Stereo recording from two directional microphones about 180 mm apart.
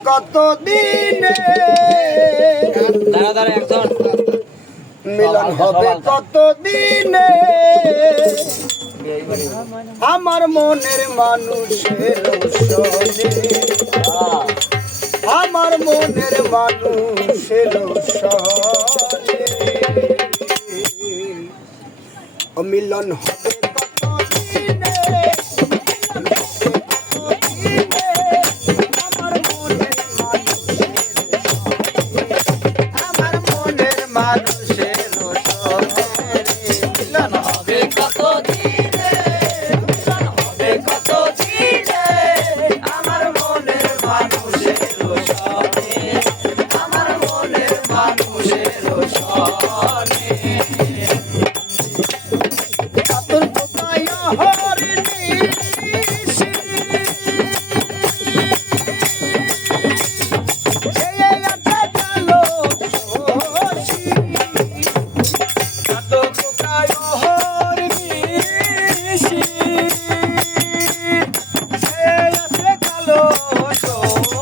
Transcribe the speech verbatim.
কতদিনে দাঁড়া দাঁড়া একজন মিলন হবে কতদিনে আমার মনের মানুষের সনে আমার মনের মানুষের সনে মিলন হবে কতদিনে আমার মনের মানুষের সনে মিলন হবে কতদিনে মিলন হবে কতদিনে আমার মনের মানুষের সনে আমার মনের মানুষের সনে কাতর কোথায় হরিণী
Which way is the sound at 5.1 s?
15° left (ahead or behind).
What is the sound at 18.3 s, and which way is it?
Music, 25° left (ahead or behind).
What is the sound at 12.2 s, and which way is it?
Music, 50° left (ahead or behind).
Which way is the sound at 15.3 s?
10° left (ahead or behind).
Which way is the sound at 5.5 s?
15° left (ahead or behind).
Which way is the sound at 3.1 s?
35° right (ahead or behind).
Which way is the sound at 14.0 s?
25° left (ahead or behind).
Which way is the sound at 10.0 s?
10° left (ahead or behind).